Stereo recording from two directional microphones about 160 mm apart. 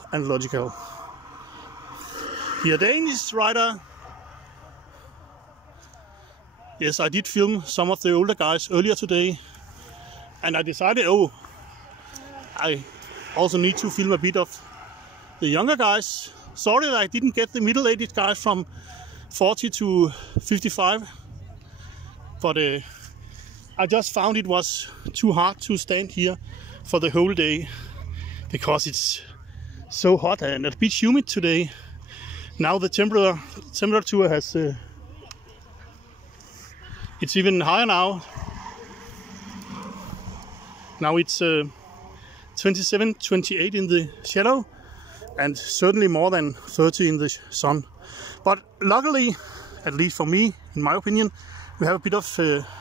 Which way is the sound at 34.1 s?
20° left (ahead or behind).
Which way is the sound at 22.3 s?
40° right (ahead or behind).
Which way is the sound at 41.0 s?
5° right (ahead or behind).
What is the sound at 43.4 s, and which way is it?
Speech, 20° right (ahead or behind).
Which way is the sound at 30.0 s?
15° left (ahead or behind).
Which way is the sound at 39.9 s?
20° right (ahead or behind).